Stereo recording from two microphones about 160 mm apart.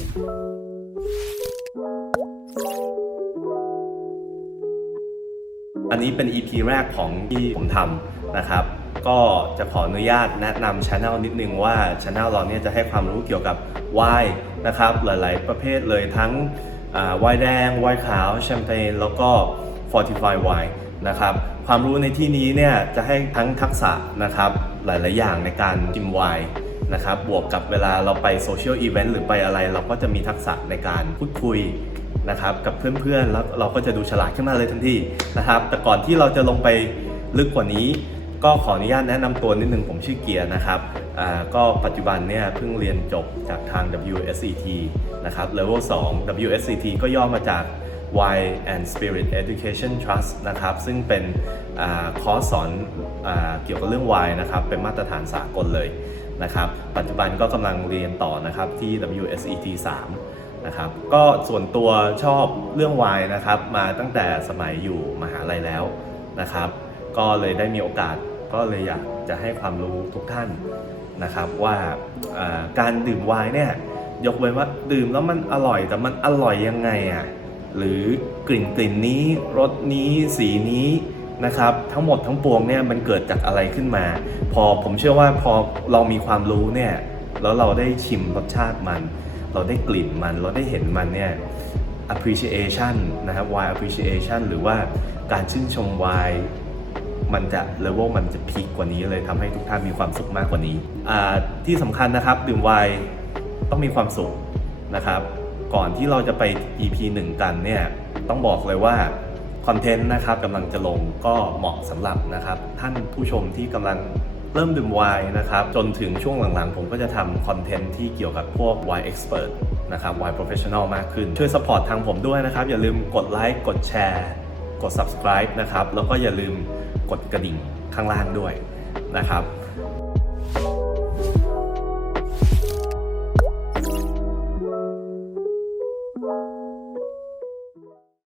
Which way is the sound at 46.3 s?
15° right (ahead or behind).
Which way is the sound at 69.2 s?
15° right (ahead or behind).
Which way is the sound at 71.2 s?
15° right (ahead or behind).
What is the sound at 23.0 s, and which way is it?
A man's voice, 15° right (ahead or behind).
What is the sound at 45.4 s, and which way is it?
A man's voice, 15° right (ahead or behind).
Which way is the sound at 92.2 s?
15° right (ahead or behind).